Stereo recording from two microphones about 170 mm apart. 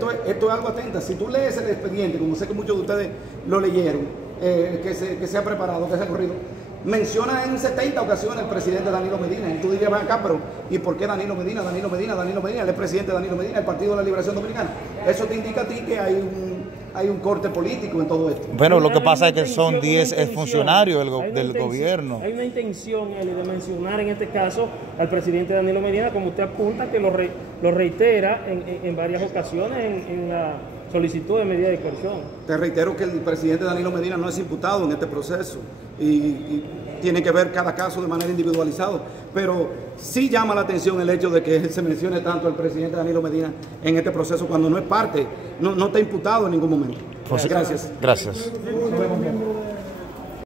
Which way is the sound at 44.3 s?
5° left (ahead or behind).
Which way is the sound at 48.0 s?
25° right (ahead or behind).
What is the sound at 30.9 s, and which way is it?
A man's voice, 65° right (ahead or behind).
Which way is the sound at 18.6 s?
40° right (ahead or behind).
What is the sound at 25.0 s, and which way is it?
A man's voice, 55° right (ahead or behind).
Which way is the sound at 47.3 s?
40° right (ahead or behind).